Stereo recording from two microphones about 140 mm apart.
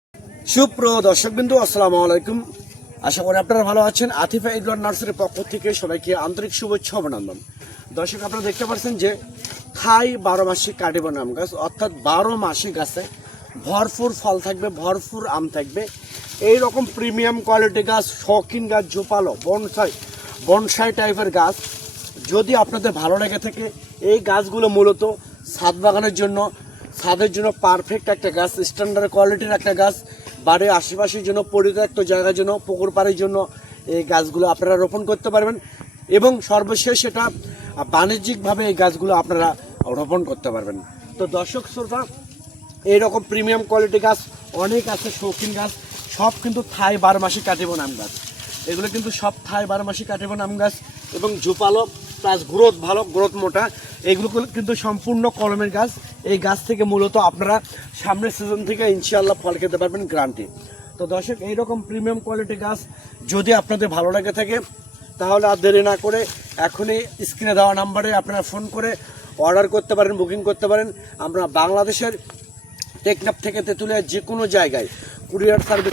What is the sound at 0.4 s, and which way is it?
Speech, 30° left (ahead or behind).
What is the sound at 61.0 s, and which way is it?
Speech, 25° left (ahead or behind).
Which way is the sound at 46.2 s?
50° left (ahead or behind).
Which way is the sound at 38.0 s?
30° left (ahead or behind).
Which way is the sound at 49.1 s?
10° left (ahead or behind).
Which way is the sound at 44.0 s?
20° left (ahead or behind).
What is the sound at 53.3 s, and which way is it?
A man's voice, 10° left (ahead or behind).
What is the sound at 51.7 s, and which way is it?
Speech, 35° left (ahead or behind).